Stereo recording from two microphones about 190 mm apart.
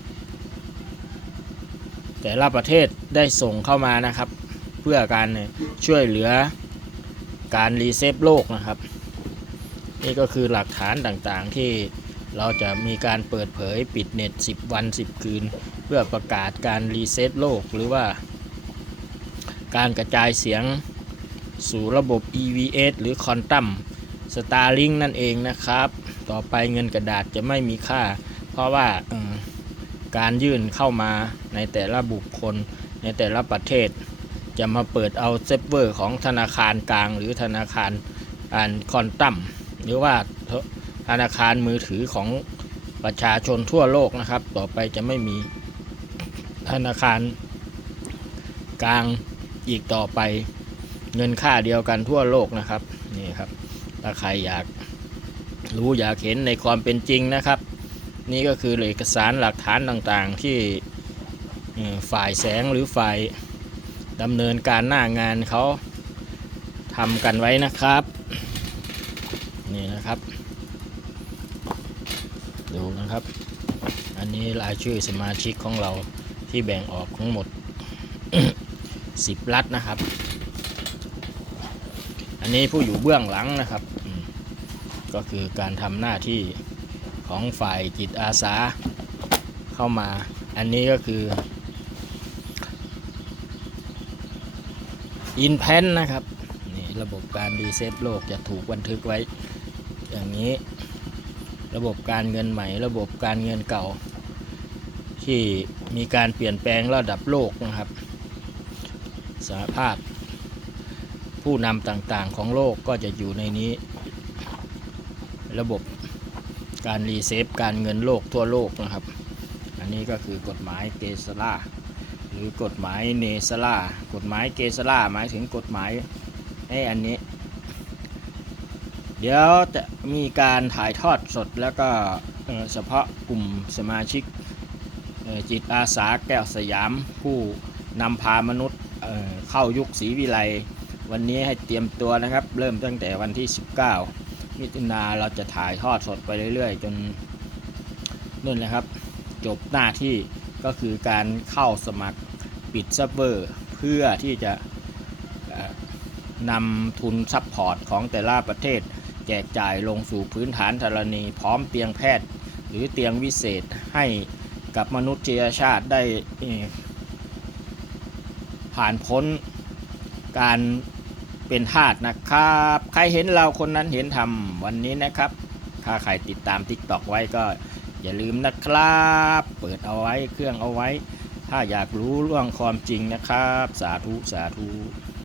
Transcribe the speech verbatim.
แต่ละประเทศได้ส่งเข้ามานะครับเพื่อการช่วยเหลือการรีเซฟโลกนะครับนี่ก็คือหลักฐานต่างๆที่เราจะมีการเปิดเผยปิดเน็ตสิบวันสิบคืนเพื่อประกาศการรีเซ็ตโลกหรือว่าการกระจายเสียงสู่ระบบ อี วี เอส หรือ Quantum Starlink นั่นเองนะครับต่อไปเงินกระดาษจะไม่มีค่าเพราะว่าการยื่นเข้ามาในแต่ละบุคคลในแต่ละประเทศจะมาเปิดเอาเซิร์ฟเวอร์ของธนาคารกลางหรือธนาคารอันคอนตัมหรือว่าธนาคารมือถือของประชาชนทั่วโลกนะครับต่อไปจะไม่มีธนาคารกลางอีกต่อไปเงินค่าเดียวกันทั่วโลกนะครับนี่ครับถ้าใครอยากรู้อยากเห็นในความเป็นจริงนะครับนี่ก็คือเอกสารหลักฐานต่างๆที่ฝ่ายแสงหรือฝ่ายดำเนินการหน้างานเขาทำกันไว้นะครับนี่นะครับดูนะครับอันนี้รายชื่อสมาชิกของเราที่แบ่งออกทั้งหมด สิบรัฐนะครับอันนี้ผู้อยู่เบื้องหลังนะครับก็คือการทำหน้าที่ของฝ่ายจิตอาสาเข้ามาอันนี้ก็คืออินแพนนะครับนี่ระบบการรีเซ็ตโลกจะถูกบันทึกไว้อย่างนี้ระบบการเงินใหม่ระบบการเงินเก่าที่มีการเปลี่ยนแปลงระดับโลกนะครับสหภาพผู้นำต่างๆของโลกก็จะอยู่ในนี้ระบบการรีเซฟการเงินโลกทั่วโลกนะครับอันนี้ก็คือกฎหมายเกษราหรือกฎหมายเนสลากฎหมายเกษราหมายถึงกฎหมายไอ้อันนี้เดี๋ยวจะมีการถ่ายทอดสดแล้วก็เฉพาะกลุ่มสมาชิกจิตอาสาแก้วสยามผู้นำพามนุษย์เข้ายุคศรีวิไลวันนี้ให้เตรียมตัวนะครับเริ่มตั้งแต่วันที่สิบเก้ามิถุนายนเราจะถ่ายทอดสดไปเรื่อยๆจนนั่นแหละครับจบหน้าที่ก็คือการเข้าสมัครปิดเซิร์ฟเวอร์เพื่อที่จะนำทุนซัพพอร์ตของแต่ละประเทศแจกจ่ายลงสู่พื้นฐานธรณีพร้อมเตียงแพทย์หรือเตียงวิเศษให้กับมนุษยชาติได้ผ่านพ้นการเป็นทาสนะครับใครเห็นเราคนนั้นเห็นธรรมวันนี้นะครับถ้าใครติดตาม ติ๊กต็อก ไว้ก็อย่าลืมนะครับเปิดเอาไว้เครื่องเอาไว้ถ้าอยากรู้เรื่องความจริงนะครับสาธุสาธุ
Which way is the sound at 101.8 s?
10° right (ahead or behind).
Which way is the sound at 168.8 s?
10° right (ahead or behind).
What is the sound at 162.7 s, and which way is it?
Speech, 15° right (ahead or behind).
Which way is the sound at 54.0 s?
10° right (ahead or behind).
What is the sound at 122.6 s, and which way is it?
Speech, 15° right (ahead or behind).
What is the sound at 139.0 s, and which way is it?
Speech, 15° right (ahead or behind).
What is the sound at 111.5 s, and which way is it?
Speech, 5° right (ahead or behind).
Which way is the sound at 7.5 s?
10° right (ahead or behind).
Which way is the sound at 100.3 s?
10° right (ahead or behind).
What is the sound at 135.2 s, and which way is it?
Speech, 15° right (ahead or behind).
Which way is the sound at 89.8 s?
10° right (ahead or behind).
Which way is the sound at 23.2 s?
10° right (ahead or behind).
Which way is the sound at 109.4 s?
5° right (ahead or behind).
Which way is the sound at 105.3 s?
10° right (ahead or behind).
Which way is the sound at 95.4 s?
10° right (ahead or behind).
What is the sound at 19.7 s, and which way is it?
Speech, 10° right (ahead or behind).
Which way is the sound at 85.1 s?
10° right (ahead or behind).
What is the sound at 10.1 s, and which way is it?
Speech, 10° right (ahead or behind).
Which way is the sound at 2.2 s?
10° right (ahead or behind).